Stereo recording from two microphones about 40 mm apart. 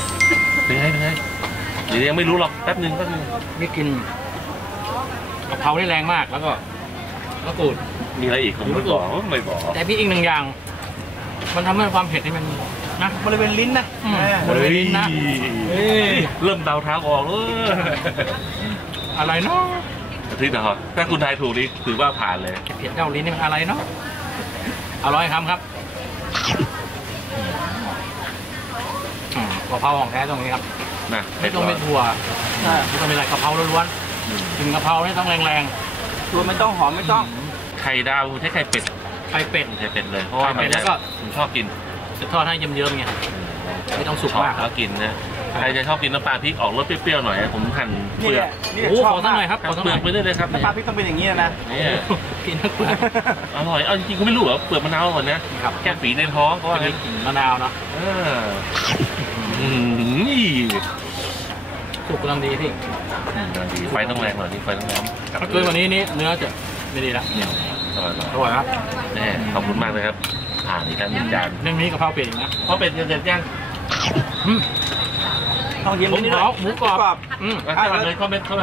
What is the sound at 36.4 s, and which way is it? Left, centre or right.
Speech, right.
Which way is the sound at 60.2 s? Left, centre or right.
Centre.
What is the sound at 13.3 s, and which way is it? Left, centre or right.
Speech, right.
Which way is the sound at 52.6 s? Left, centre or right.
Right.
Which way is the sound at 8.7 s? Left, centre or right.
Centre.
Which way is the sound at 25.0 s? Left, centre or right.
Centre.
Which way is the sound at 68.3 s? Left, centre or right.
Centre.